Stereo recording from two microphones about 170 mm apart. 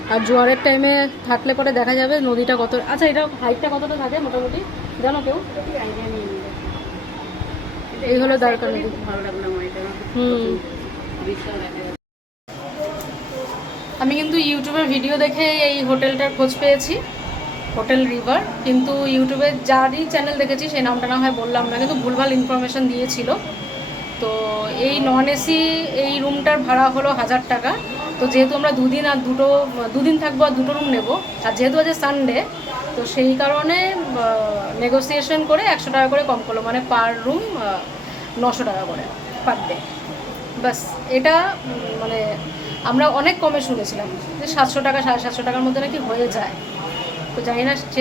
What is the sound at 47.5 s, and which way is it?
A woman's voice, 5° right (ahead or behind).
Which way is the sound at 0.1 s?
25° left (ahead or behind).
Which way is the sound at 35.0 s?
5° right (ahead or behind).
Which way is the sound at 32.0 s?
5° right (ahead or behind).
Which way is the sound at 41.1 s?
5° right (ahead or behind).